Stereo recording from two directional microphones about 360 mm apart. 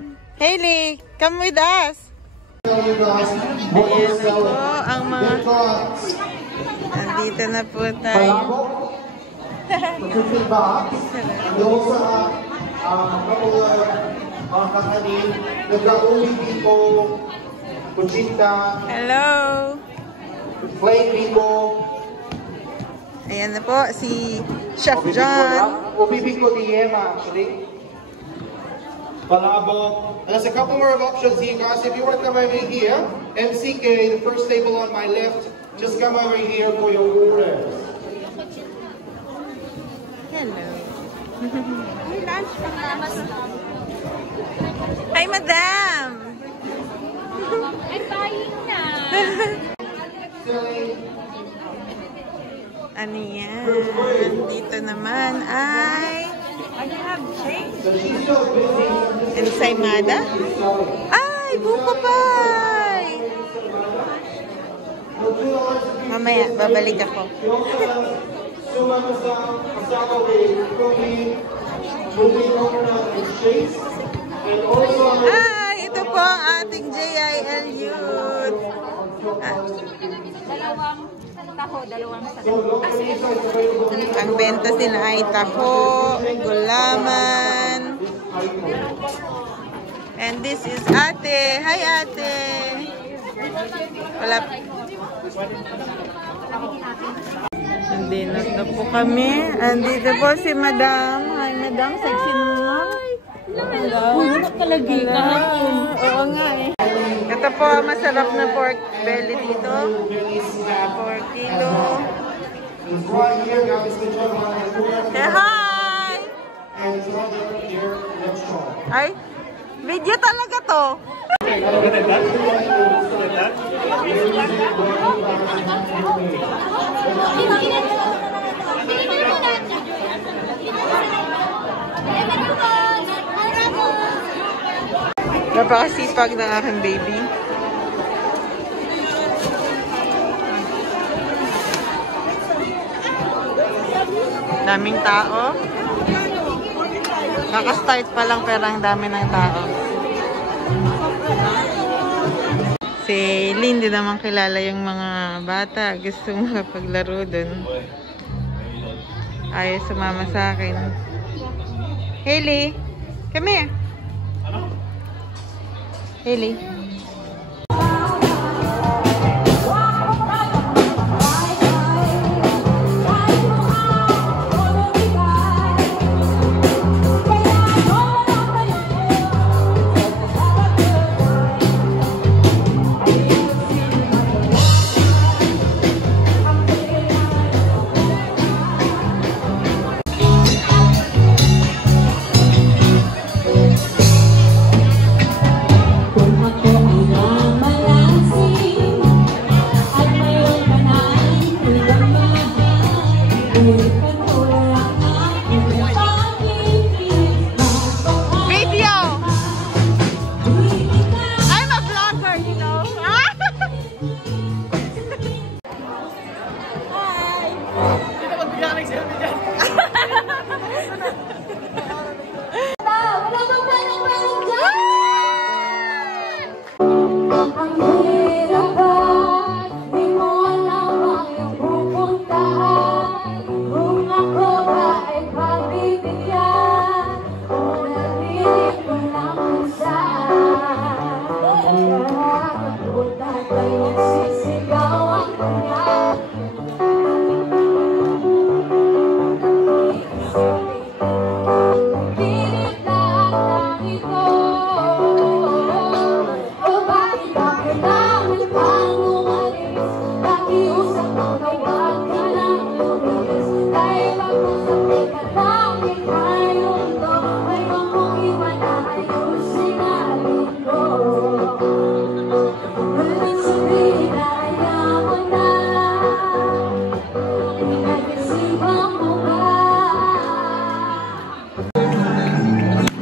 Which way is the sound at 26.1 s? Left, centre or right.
Right.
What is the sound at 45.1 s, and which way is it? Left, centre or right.
A woman's voice, centre.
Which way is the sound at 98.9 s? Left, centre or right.
Centre.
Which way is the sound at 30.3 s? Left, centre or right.
Right.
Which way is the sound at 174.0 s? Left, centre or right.
Centre.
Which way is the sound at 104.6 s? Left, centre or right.
Centre.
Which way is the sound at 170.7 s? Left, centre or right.
Centre.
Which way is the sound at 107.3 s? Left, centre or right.
Centre.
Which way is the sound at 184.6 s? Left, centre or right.
Left.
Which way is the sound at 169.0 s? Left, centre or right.
Centre.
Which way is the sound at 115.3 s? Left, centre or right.
Centre.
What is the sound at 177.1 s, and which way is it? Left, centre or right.
Music, centre.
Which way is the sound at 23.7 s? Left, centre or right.
Centre.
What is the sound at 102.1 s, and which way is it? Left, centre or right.
Cat, centre.